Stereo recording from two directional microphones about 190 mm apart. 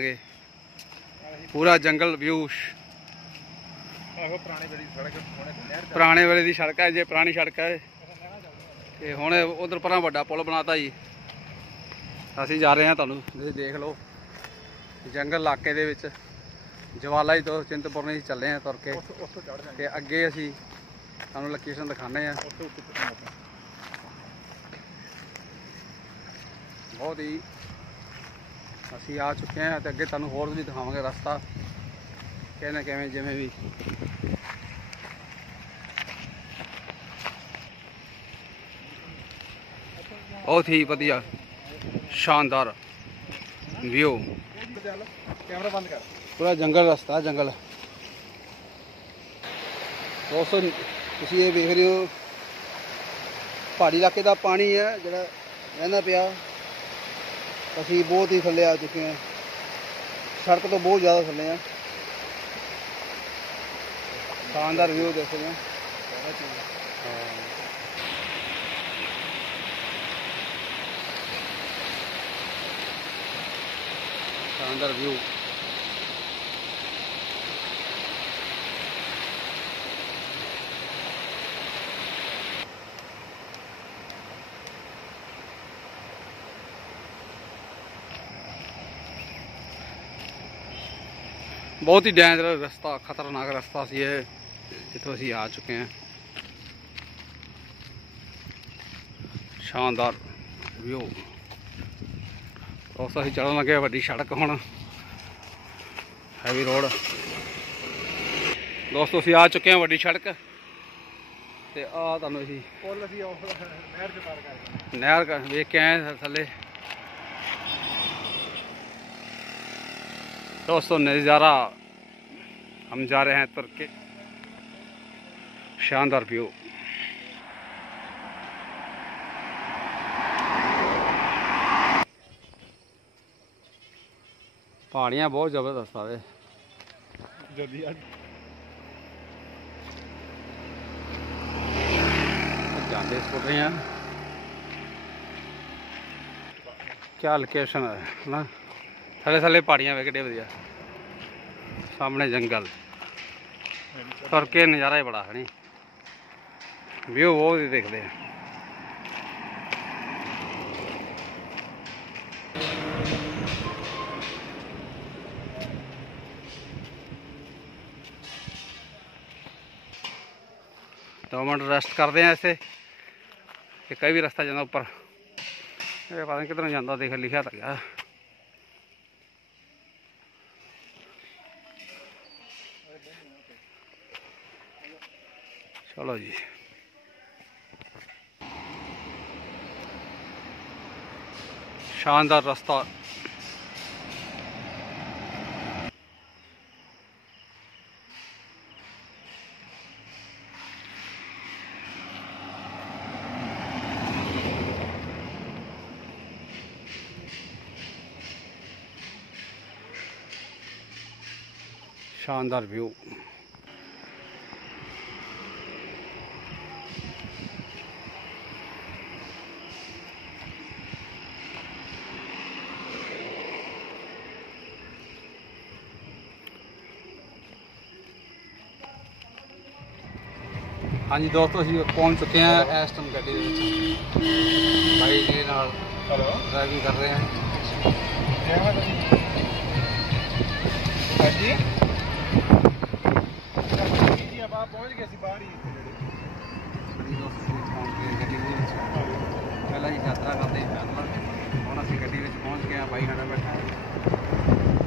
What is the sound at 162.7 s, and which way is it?
Music, centre (ahead or behind).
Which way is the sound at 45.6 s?
10° left (ahead or behind).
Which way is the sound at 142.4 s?
15° right (ahead or behind).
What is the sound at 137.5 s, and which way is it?
Speech, 50° right (ahead or behind).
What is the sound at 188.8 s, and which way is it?
Vehicle, 35° left (ahead or behind).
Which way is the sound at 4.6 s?
25° left (ahead or behind).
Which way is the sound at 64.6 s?
15° right (ahead or behind).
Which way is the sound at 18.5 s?
10° right (ahead or behind).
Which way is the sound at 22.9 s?
5° left (ahead or behind).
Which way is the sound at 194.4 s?
10° right (ahead or behind).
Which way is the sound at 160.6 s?
35° left (ahead or behind).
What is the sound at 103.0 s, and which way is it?
Speech, centre (ahead or behind).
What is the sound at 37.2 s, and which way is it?
Walk, 10° left (ahead or behind).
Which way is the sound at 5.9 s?
5° right (ahead or behind).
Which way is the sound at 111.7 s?
10° right (ahead or behind).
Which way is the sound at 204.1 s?
30° left (ahead or behind).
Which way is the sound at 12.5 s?
30° right (ahead or behind).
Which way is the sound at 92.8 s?
Centre (ahead or behind).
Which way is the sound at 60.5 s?
15° right (ahead or behind).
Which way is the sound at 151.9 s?
10° right (ahead or behind).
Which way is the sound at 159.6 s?
Centre (ahead or behind).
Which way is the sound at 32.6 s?
10° right (ahead or behind).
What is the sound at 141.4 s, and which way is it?
Vehicle, 30° left (ahead or behind).